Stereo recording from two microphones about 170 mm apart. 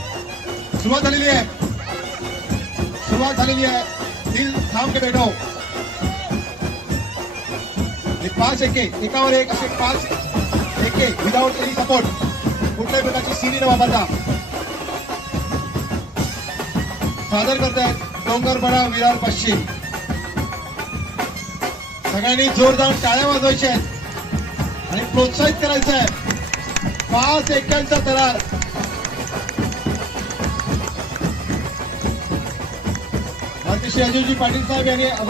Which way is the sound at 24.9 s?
25° left (ahead or behind).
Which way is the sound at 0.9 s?
20° left (ahead or behind).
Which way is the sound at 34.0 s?
30° left (ahead or behind).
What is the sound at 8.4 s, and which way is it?
Speech, 20° left (ahead or behind).